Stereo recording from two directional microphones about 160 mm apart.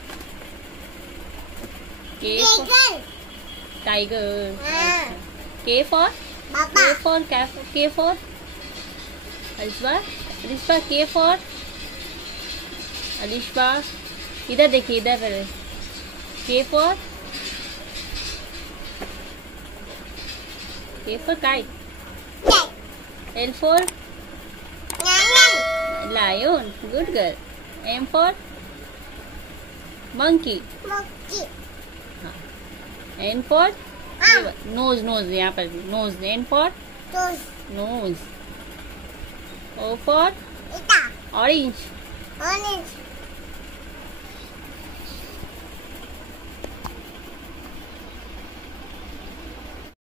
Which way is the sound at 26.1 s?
80° right.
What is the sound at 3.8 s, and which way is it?
Speech, 85° right.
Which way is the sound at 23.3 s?
90° right.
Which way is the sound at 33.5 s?
80° right.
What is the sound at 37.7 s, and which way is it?
Speech, 90° right.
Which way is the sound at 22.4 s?
Centre (ahead or behind).